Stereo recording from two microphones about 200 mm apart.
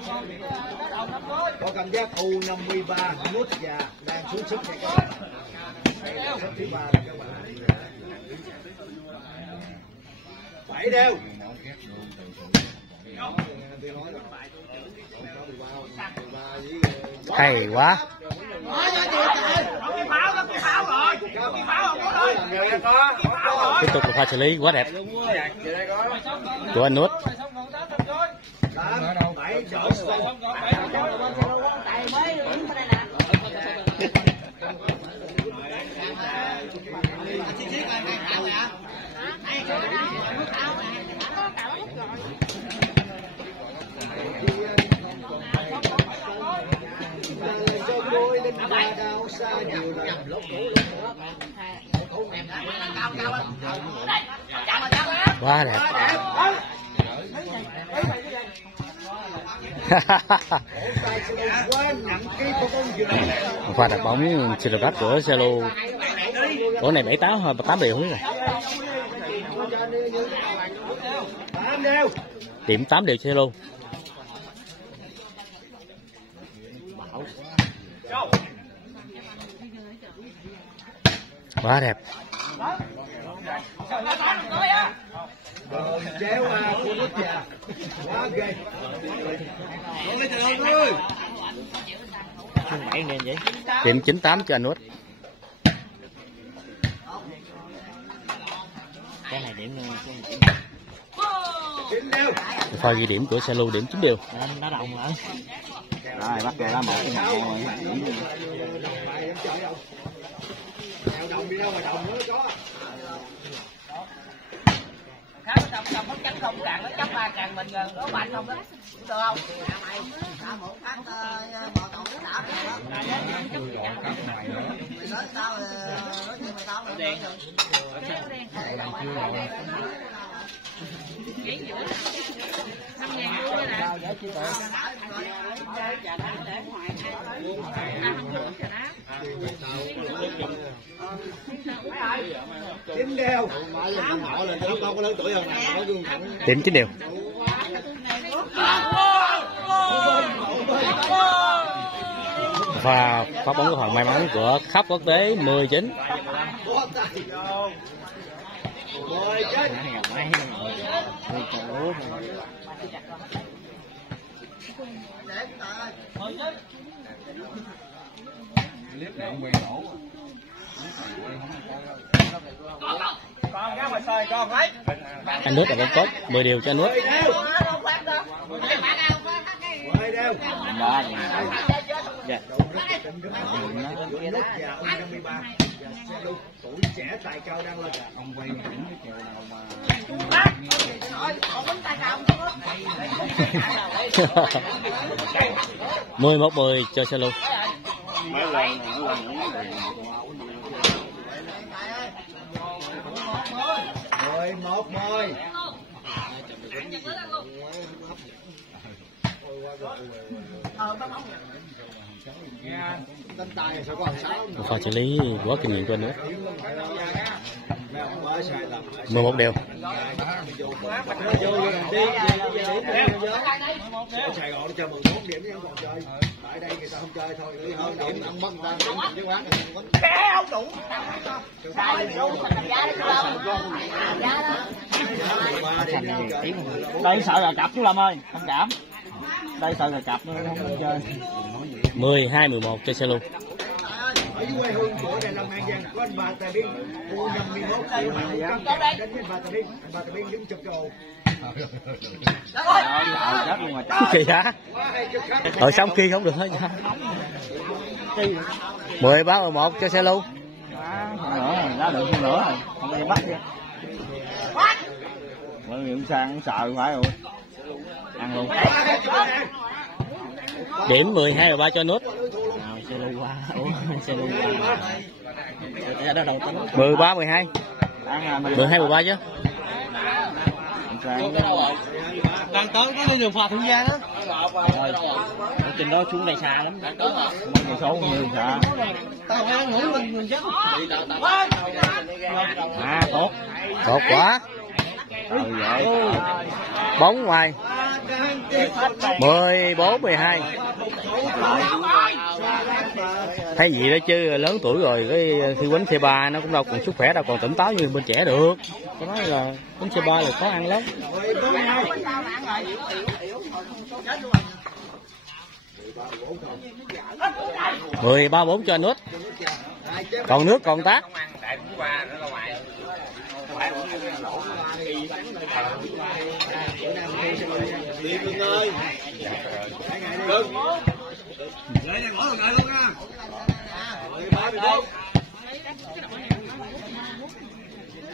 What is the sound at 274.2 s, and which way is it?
Speech, 55° right (ahead or behind).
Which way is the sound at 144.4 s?
60° right (ahead or behind).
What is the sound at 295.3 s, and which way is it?
Speech, 40° right (ahead or behind).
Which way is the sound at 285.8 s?
45° right (ahead or behind).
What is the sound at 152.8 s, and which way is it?
A man's voice, 15° left (ahead or behind).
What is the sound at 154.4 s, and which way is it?
Speech, 25° left (ahead or behind).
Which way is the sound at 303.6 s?
10° left (ahead or behind).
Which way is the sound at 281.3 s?
45° right (ahead or behind).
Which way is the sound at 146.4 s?
15° left (ahead or behind).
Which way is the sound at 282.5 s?
35° left (ahead or behind).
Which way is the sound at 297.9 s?
55° right (ahead or behind).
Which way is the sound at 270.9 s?
25° left (ahead or behind).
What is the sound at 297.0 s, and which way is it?
Speech, 15° left (ahead or behind).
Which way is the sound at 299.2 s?
15° left (ahead or behind).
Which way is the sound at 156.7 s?
60° right (ahead or behind).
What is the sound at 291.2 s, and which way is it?
Speech, centre (ahead or behind).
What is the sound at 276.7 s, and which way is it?
Speech, 10° left (ahead or behind).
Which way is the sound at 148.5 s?
Centre (ahead or behind).